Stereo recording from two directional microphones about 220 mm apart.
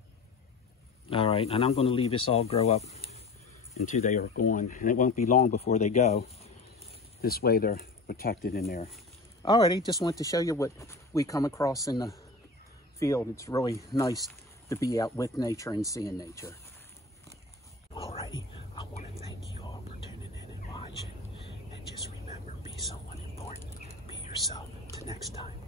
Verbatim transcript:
All right, and I'm going to leave this all grow up until they are gone, and it won't be long before they go. This way they're protected in there. Alrighty, just want to show you what we come across in the field. It's really nice to be out with nature and seeing nature. Alrighty, I want to thank you all for tuning in and watching. And just remember, be someone important. Be yourself. Till next time.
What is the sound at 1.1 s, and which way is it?
Speech, 25° left (ahead or behind).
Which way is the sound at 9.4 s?
15° left (ahead or behind).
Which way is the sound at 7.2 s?
45° left (ahead or behind).